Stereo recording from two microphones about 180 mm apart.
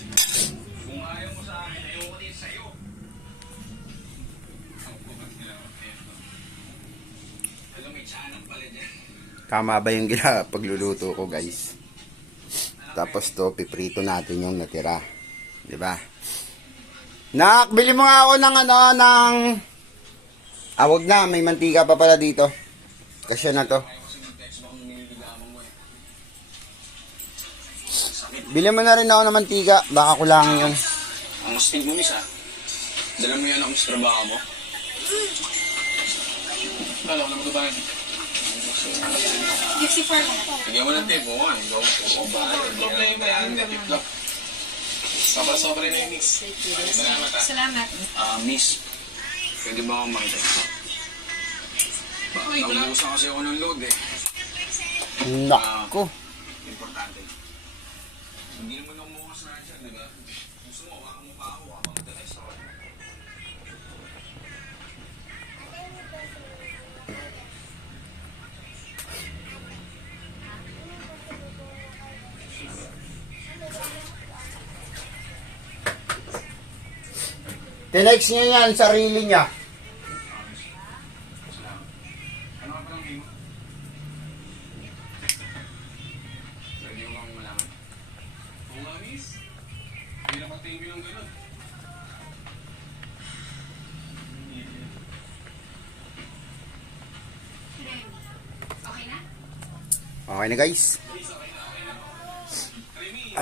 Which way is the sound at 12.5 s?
15° left (ahead or behind).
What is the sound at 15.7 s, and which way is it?
Speech, 5° left (ahead or behind).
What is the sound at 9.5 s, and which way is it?
Speech, 10° left (ahead or behind).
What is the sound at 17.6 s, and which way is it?
Speech, 25° left (ahead or behind).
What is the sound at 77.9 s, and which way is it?
A man's voice, 15° left (ahead or behind).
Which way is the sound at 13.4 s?
20° left (ahead or behind).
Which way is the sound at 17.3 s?
15° left (ahead or behind).